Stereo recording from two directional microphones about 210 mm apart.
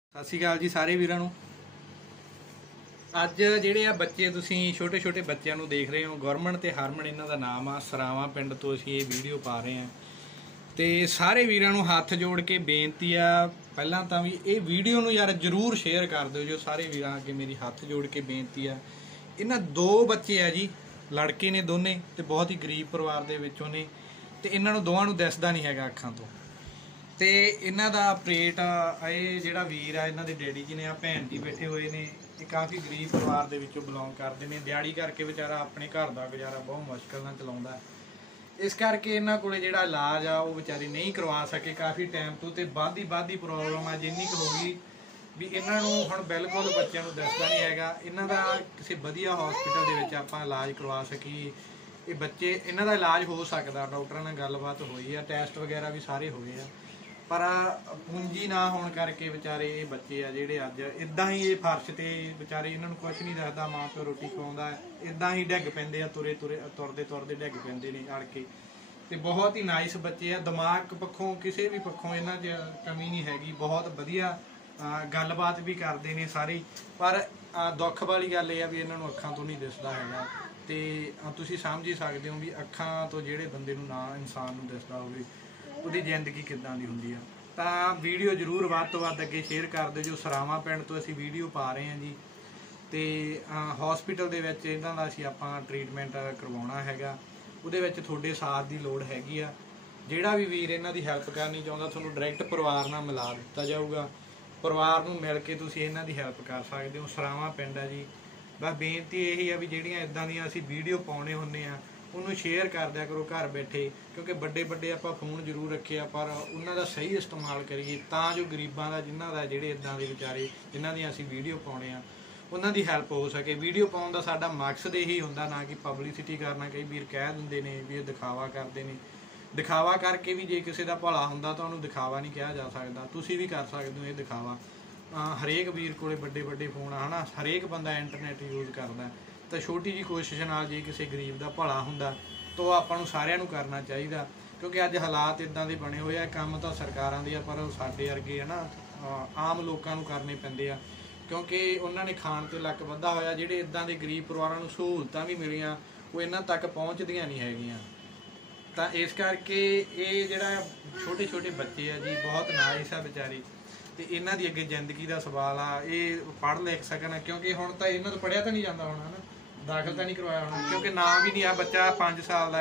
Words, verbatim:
सत श्री अकाल जी सारे वीरां नूं। अज जिहड़े आ बच्चे तुसीं छोटे छोटे बच्चों नूं देख रहे हो, गुरमन ते हरमन इन्हां दा नाम आ। सरावां पिंड तो असीं ये वीडियो पा रहे हैं तो सारे वीरां नूं हत्थ जोड़ के बेनती आ, पहलां तां भी ये वीडियो नूं यार जरूर शेयर कर दो जो सारे वीरां अगे मेरी हत्थ जोड़ के बेनती आ। इन्हां दो बच्चे आ जी, लड़के ने दोने ते बहुत ही गरीब परिवार दे विचों ने ते इन्हां नूं दोवां नूं दिसदा नहीं हैगा अखां तो। तो इन्हां दा ऑपरेट ये जिहड़ा वीर आ, इन्हां दे डैडी जी ने आ भैन जी बैठे हुए ने, ये काफ़ी गरीब परिवार दे विचों बिलोंग करते हैं। दिहाड़ी करके बेचारा अपने घर का गुजारा बहुत मुश्किल नाल चलाउंदा, इस करके इन्हां कोले जिहड़ा इलाज आ वो बेचारे नहीं करवा सके काफ़ी टाइम तो। ते वाधी वाधी प्रॉब्लम आ जिन्नी क हो गई भी इन्हां नूं हुण बिल्कुल बच्चों नूं दसदा नहीं हैगा। इन्हां दा किसी वधिया हॉस्पिटल दे विच आपां इलाज करवा सकीए। ये बच्चे इन्हां दा इलाज हो सकदा, डॉक्टरां नाल गलबात होई आ, टैसट वगैरह भी सारे होए आ, पर पूंजी ना होने करके बेचारे ये बच्चे आ जिहड़े अज इदां ही ये फर्श ते बेचारे इन्हां नूं कुछ नहीं दसदा, माँ प्यो रोटी खवाउंदा इदां ही डिग पैंदे आ, तुरे तुरे तुरदे तुरदे डिग पैंदे ने अड़ के। ते बहुत ही नाइस बच्चे आ, दिमाग पक्षों किसी भी पक्षों इन्हां च कमी नहीं हैगी, बहुत वधिया गलबात भी करते हैं सारे। पर दुख वाली गल यह है भी इन्हां नूं अखां तो नहीं दिसदा हैगा। ते तुसीं समझ ही सकदे हो भी अखां तो जिहड़े बंदे नूं ना इंसान नूं दिसदा होवे ਉਹਦੀ ਜ਼ਿੰਦਗੀ ਕਿੱਦਾਂ ਦੀ ਹੁੰਦੀ ਆ। ਤਾਂ ਵੀਡੀਓ ਜ਼ਰੂਰ ਵੱਧ ਤੋਂ ਵੱਧ ਅੱਗੇ ਸ਼ੇਅਰ ਕਰ ਦਿਓ। ਜੋ ਸਰਾਵਾਂ ਪਿੰਡ ਤੋਂ ਅਸੀਂ ਵੀਡੀਓ ਪਾ ਰਹੇ ਹਾਂ ਜੀ, ਤੇ ਹਸਪੀਟਲ ਦੇ ਵਿੱਚ ਇਹਨਾਂ ਦਾ ਅਸੀਂ ਆਪਾਂ ਟ੍ਰੀਟਮੈਂਟ ਕਰਵਾਉਣਾ ਹੈਗਾ, ਉਹਦੇ ਵਿੱਚ ਤੁਹਾਡੇ ਸਾਥ ਦੀ ਲੋੜ ਹੈਗੀ ਆ। ਜਿਹੜਾ ਵੀ ਵੀਰ ਇਹਨਾਂ ਦੀ ਹੈਲਪ ਕਰਨੀ ਚਾਹੁੰਦਾ ਤੁਹਾਨੂੰ ਡਾਇਰੈਕਟ ਪਰਿਵਾਰ ਨਾਲ ਮਿਲਾ ਦਿੱਤਾ ਜਾਊਗਾ, ਪਰਿਵਾਰ ਨੂੰ ਮਿਲ ਕੇ ਤੁਸੀਂ ਇਹਨਾਂ ਦੀ ਹੈਲਪ ਕਰ ਸਕਦੇ ਹੋ। ਸਰਾਵਾਂ ਪਿੰਡ ਆ ਜੀ। ਬਸ ਬੇਨਤੀ ਇਹੀ ਆ ਵੀ ਜਿਹੜੀਆਂ ਇੱਦਾਂ ਦੀਆਂ ਅਸੀਂ ਵੀਡੀਓ ਪਾਉਣੇ ਹੁੰਦੇ ਆ ਉਹਨੂੰ शेयर कर दिया करो घर बैठे, क्योंकि बड़े बड़े आप फोन जरूर रखे पर उन्होंने सही इस्तेमाल करिए तो जो गरीबों का जिन्हों का जोड़े इदा के बेचारे जिन्हों दी असीं वीडियो पाने उन्हों की हैल्प हो सके। वीडियो पाने का साडा मकसद यही होंदा, ना कि पब्लिसिटी करना। कई वीर कह देंगे ने भी दिखावा करते हैं, दिखावा करके भी जे किसी का भला होंदा तो उन्होंने दिखावा नहीं कहा जा सकता। तुसीं भी कर सकते हो ये दिखावा। हरेक वीर को बड़े बड़े फोन है ना, हरेक बंदा इंटरनेट यूज़ करता है, तो छोटी जी कोशिश नाल जे किसी गरीब का भला हुंदा तो आपां नूं सारिआं नूं करना चाहिए। क्योंकि अज हालात इदां दे बने हुए आ, काम तो सरकारां दे आ पर साडे वर्गे है ना आम लोकां नूं करने पैंदे आ, क्योंकि उन्होंने खाण ते लक वधा होया। जिहड़े इदां दे गरीब परिवारां नूं सहूलतां भी मिलियां वो इन्हां तक पहुँचदियां नहीं हैगियां। तां इस करके ये जिहड़ा छोटे छोटे बच्चे आ जी बहुत नाइस आ बेचारे, तो इन्हां दी अगे जिंदगी का सवाल आ, ये पढ़ लिख सकन। क्योंकि हुण तां इन्हां तों पढ़िया तो नहीं जांदा होना है ना, दाखिल तो नहीं करवाया होना, क्योंकि नाम भी नहीं आ। बच्चा पाँच साल का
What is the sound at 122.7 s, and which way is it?
Speech, 20° right (ahead or behind).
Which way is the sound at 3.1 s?
25° right (ahead or behind).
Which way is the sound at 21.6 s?
30° right (ahead or behind).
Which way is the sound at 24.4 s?
25° right (ahead or behind).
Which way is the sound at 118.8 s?
15° right (ahead or behind).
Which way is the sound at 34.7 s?
20° right (ahead or behind).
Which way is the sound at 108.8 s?
5° right (ahead or behind).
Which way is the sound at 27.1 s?
25° right (ahead or behind).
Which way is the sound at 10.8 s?
30° right (ahead or behind).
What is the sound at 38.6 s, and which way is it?
Speech, 20° right (ahead or behind).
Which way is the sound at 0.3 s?
15° right (ahead or behind).